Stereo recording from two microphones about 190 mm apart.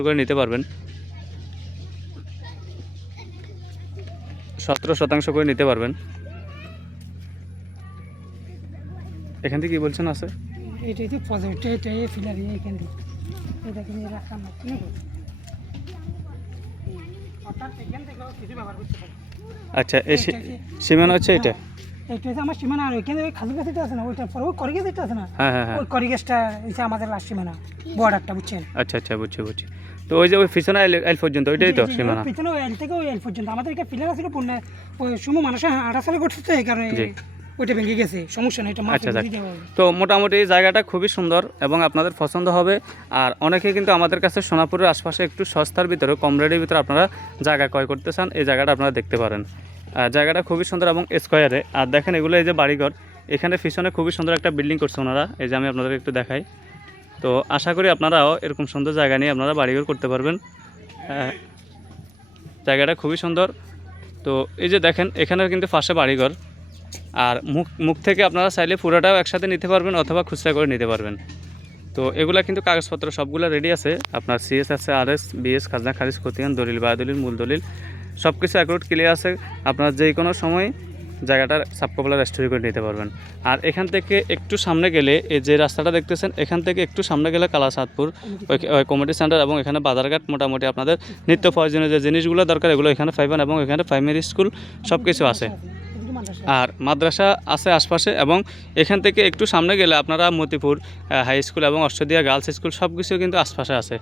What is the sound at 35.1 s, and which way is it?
Speech, 50° right (ahead or behind).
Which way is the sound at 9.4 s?
15° right (ahead or behind).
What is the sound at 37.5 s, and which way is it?
Speech, 65° right (ahead or behind).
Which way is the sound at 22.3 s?
5° left (ahead or behind).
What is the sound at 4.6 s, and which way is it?
Speech, 15° right (ahead or behind).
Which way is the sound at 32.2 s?
35° right (ahead or behind).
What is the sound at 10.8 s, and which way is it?
Speech, 65° right (ahead or behind).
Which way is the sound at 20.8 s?
20° right (ahead or behind).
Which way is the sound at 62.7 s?
Centre (ahead or behind).